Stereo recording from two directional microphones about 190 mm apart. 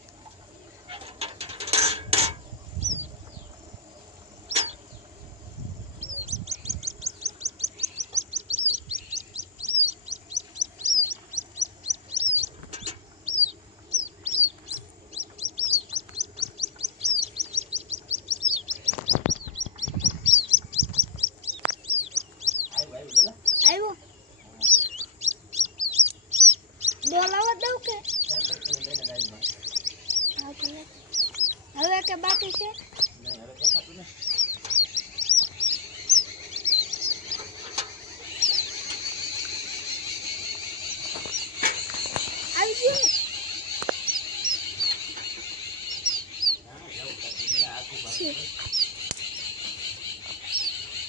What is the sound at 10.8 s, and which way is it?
Bird, 40° right (ahead or behind).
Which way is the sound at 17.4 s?
35° right (ahead or behind).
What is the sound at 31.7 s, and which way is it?
Chicken, 40° right (ahead or behind).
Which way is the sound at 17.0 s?
35° right (ahead or behind).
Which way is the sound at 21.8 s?
35° right (ahead or behind).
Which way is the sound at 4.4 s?
35° right (ahead or behind).